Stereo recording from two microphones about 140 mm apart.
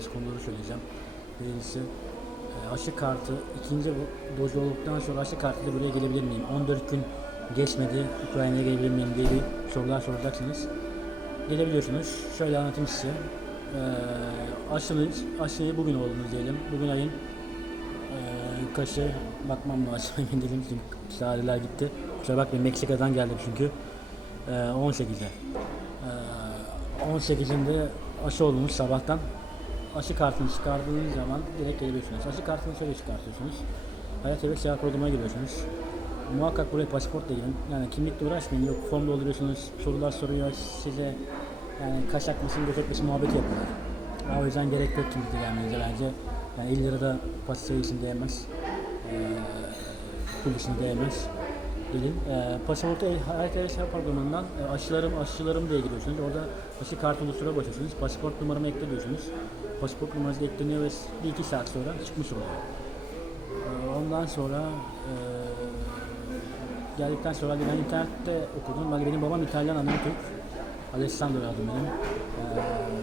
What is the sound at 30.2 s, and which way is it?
A man's voice, 30° left (ahead or behind).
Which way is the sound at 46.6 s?
30° left (ahead or behind).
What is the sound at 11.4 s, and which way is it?
Speech, 30° left (ahead or behind).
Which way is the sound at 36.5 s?
25° left (ahead or behind).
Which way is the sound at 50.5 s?
30° left (ahead or behind).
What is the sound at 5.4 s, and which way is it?
Speech, 30° left (ahead or behind).